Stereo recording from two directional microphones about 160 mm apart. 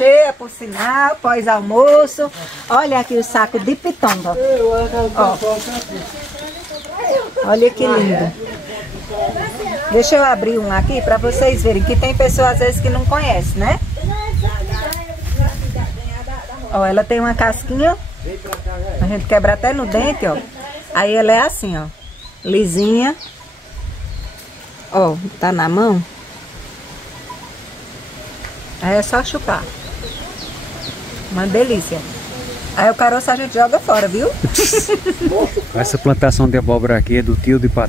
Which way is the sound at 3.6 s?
20° left (ahead or behind).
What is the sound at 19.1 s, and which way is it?
Speech, 10° left (ahead or behind).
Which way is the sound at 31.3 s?
10° left (ahead or behind).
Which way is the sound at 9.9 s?
20° left (ahead or behind).